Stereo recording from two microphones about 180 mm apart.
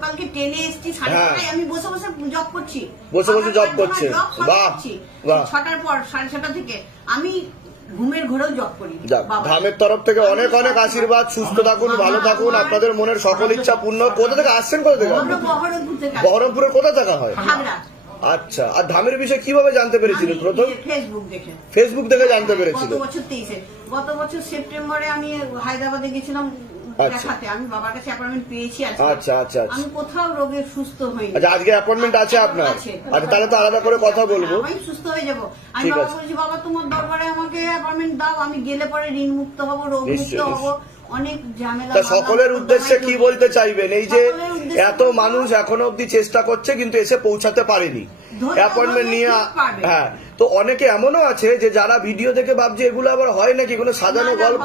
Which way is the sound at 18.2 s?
55° left (ahead or behind).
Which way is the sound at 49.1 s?
55° left (ahead or behind).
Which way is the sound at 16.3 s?
50° left (ahead or behind).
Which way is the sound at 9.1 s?
50° left (ahead or behind).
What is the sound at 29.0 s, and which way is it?
A man's voice, 50° left (ahead or behind).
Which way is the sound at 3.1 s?
50° left (ahead or behind).